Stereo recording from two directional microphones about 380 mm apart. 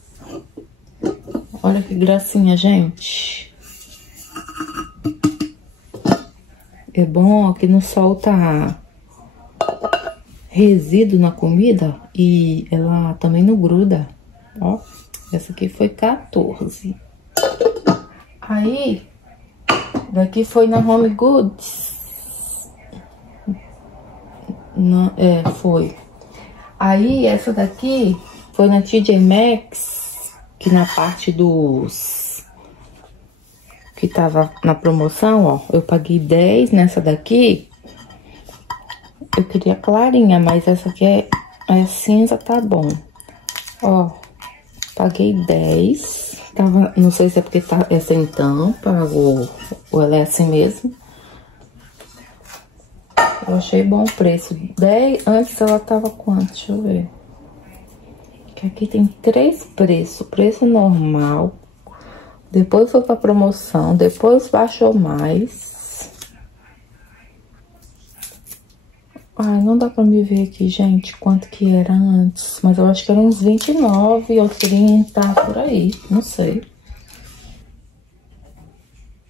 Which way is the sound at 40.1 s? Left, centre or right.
Centre.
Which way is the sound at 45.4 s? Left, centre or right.
Centre.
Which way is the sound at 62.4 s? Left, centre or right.
Centre.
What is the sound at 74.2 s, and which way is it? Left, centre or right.
Speech, centre.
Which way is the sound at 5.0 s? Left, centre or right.
Centre.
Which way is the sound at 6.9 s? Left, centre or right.
Centre.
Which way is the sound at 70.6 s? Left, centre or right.
Centre.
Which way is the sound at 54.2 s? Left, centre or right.
Centre.